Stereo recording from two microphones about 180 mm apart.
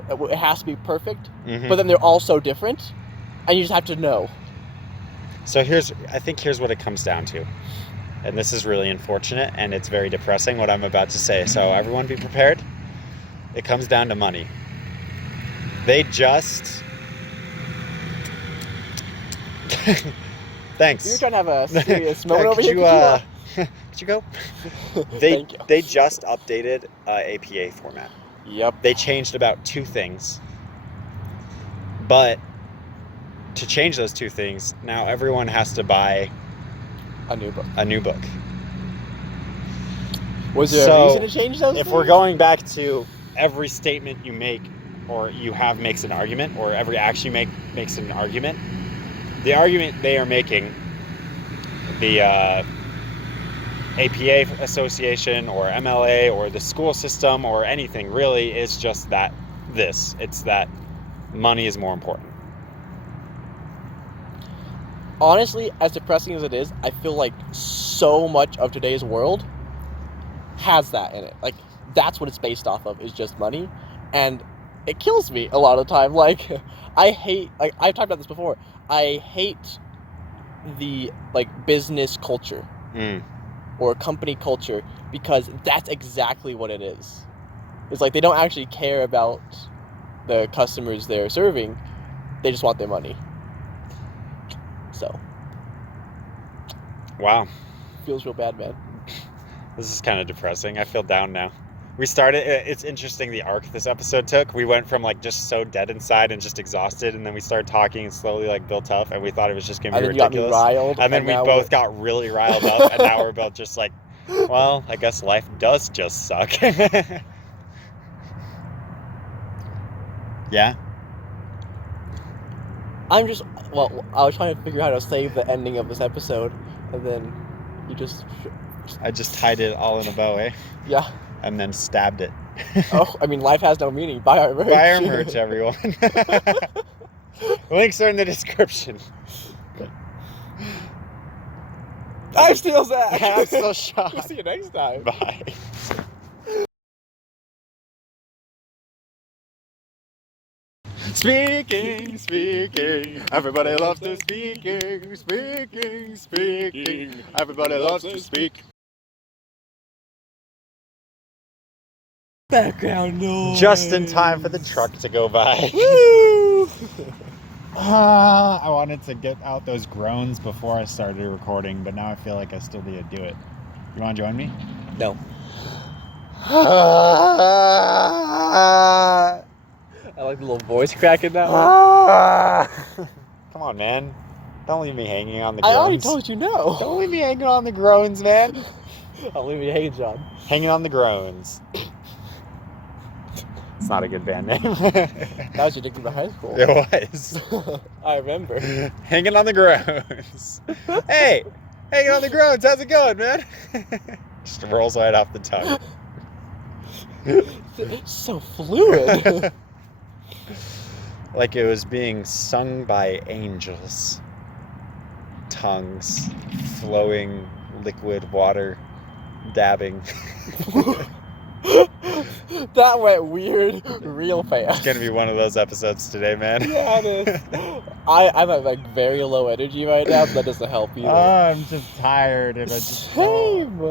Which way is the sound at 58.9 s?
35° left (ahead or behind).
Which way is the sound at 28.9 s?
70° left (ahead or behind).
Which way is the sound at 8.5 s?
80° left.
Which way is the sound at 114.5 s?
60° left (ahead or behind).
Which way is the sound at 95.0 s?
30° right (ahead or behind).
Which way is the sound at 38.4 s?
65° right (ahead or behind).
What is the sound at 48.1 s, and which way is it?
Speech, 55° left (ahead or behind).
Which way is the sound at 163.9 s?
15° left (ahead or behind).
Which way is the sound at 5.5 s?
70° left (ahead or behind).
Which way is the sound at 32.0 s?
70° left (ahead or behind).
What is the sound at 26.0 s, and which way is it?
Speech, 50° left (ahead or behind).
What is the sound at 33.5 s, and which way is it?
Speech, 70° left (ahead or behind).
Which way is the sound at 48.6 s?
55° right (ahead or behind).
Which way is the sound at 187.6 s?
25° left (ahead or behind).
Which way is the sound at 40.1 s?
30° right (ahead or behind).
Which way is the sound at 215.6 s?
55° left (ahead or behind).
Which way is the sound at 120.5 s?
55° left (ahead or behind).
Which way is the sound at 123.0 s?
30° right (ahead or behind).